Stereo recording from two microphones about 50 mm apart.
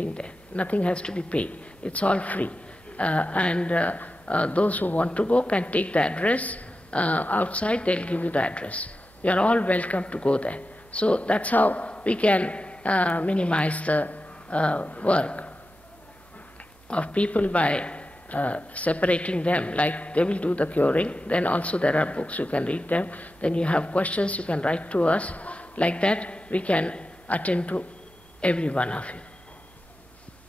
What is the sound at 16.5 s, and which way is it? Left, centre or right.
A man's voice, left.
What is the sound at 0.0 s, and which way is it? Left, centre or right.
Speech, left.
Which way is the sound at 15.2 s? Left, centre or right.
Left.